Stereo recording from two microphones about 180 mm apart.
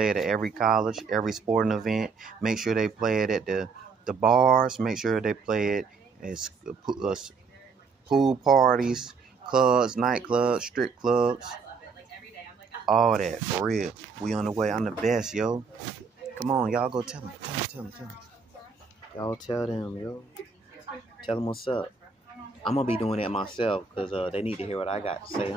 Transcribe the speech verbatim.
Play it at every college, every sporting event. Make sure they play it at the the bars. Make sure they play it at uh, pool parties, clubs, nightclubs, strip clubs. All that, for real. We on the way. I'm the best, yo. Come on, y'all go tell them. Tell them, tell them, tell them. Y'all tell them, yo. Tell them what's up. I'm going to be doing that myself because uh, they need to hear what I got to say.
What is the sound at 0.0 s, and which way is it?
A man's voice, centre (ahead or behind).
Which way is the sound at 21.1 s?
25° left (ahead or behind).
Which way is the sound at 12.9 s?
Centre (ahead or behind).